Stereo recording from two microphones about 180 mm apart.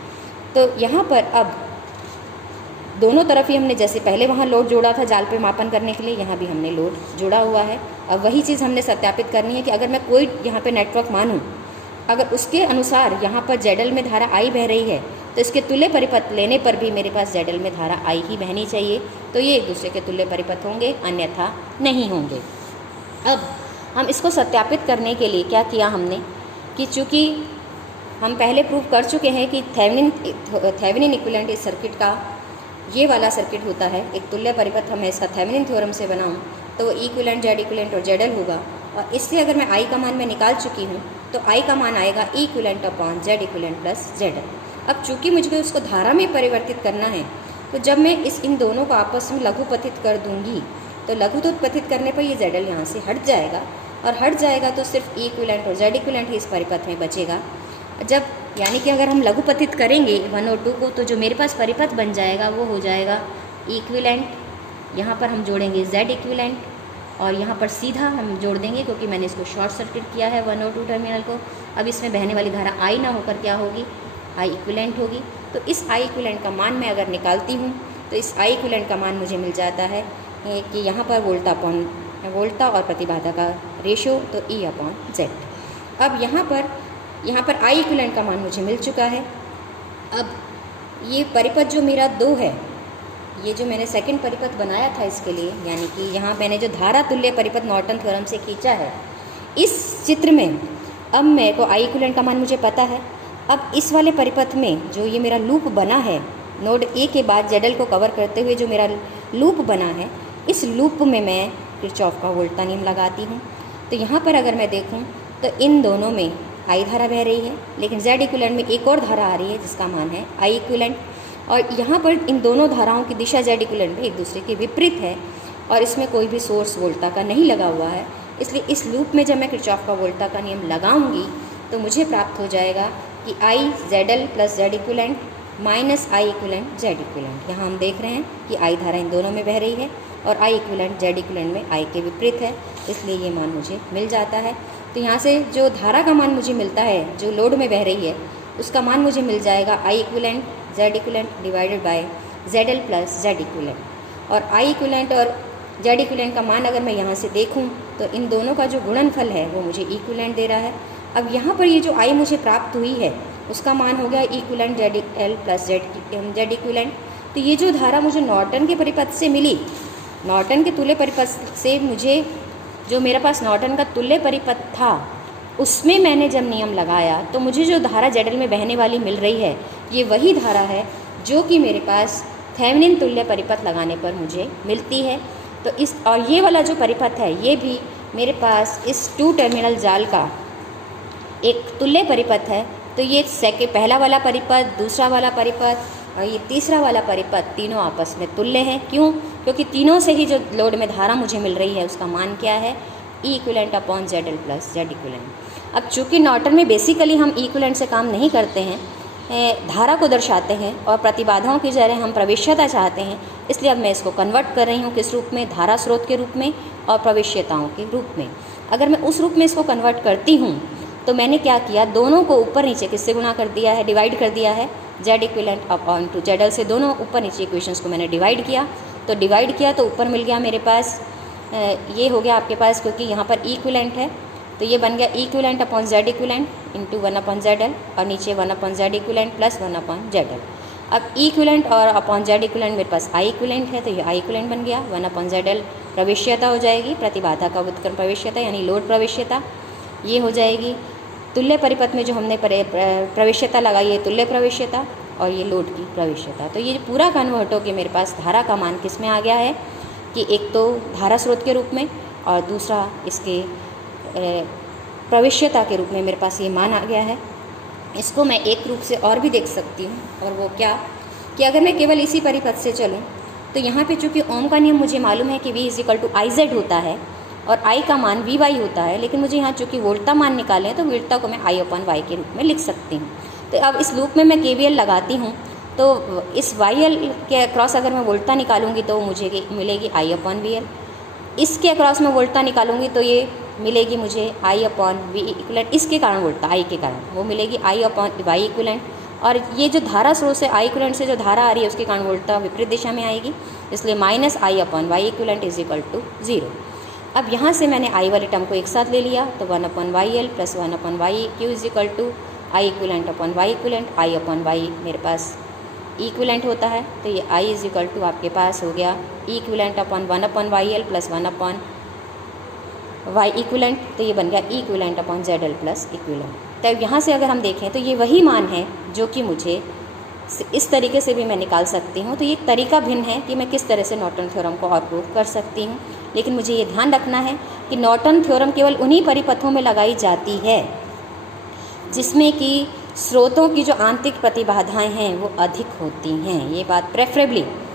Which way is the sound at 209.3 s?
35° right (ahead or behind).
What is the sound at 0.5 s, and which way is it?
A woman's voice, 45° right (ahead or behind).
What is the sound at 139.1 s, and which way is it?
A woman's voice, 50° right (ahead or behind).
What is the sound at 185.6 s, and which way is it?
A woman's voice, 40° right (ahead or behind).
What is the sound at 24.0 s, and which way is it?
A woman's voice, 40° right (ahead or behind).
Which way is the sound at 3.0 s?
50° right (ahead or behind).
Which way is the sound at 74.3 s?
45° right (ahead or behind).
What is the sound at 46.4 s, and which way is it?
A woman's voice, 55° right (ahead or behind).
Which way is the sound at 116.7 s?
50° right (ahead or behind).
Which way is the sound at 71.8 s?
45° right (ahead or behind).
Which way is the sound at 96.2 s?
50° right (ahead or behind).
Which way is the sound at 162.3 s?
50° right (ahead or behind).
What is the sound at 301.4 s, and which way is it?
A woman's voice, 35° right (ahead or behind).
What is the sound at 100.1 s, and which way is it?
A woman's voice, 45° right (ahead or behind).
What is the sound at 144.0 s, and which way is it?
A woman's voice, 50° right (ahead or behind).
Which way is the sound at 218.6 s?
35° right (ahead or behind).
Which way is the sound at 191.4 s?
40° right (ahead or behind).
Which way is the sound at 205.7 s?
30° right (ahead or behind).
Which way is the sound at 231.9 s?
35° right (ahead or behind).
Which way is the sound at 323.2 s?
25° right (ahead or behind).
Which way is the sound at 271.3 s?
50° right (ahead or behind).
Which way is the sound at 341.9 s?
35° right (ahead or behind).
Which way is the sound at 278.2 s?
30° right (ahead or behind).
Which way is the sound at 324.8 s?
35° right (ahead or behind).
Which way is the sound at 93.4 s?
55° right (ahead or behind).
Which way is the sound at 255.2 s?
35° right (ahead or behind).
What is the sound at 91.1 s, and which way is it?
A woman's voice, 55° right (ahead or behind).